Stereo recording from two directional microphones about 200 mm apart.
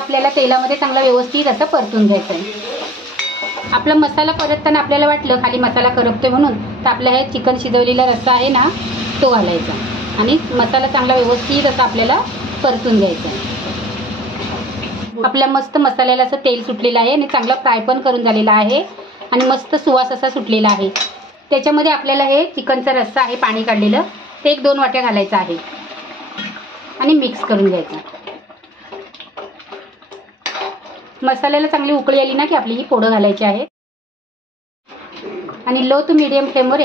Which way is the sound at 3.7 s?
20° right (ahead or behind).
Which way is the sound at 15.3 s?
20° right (ahead or behind).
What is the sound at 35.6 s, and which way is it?
A woman's voice, 15° right (ahead or behind).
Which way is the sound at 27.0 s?
15° right (ahead or behind).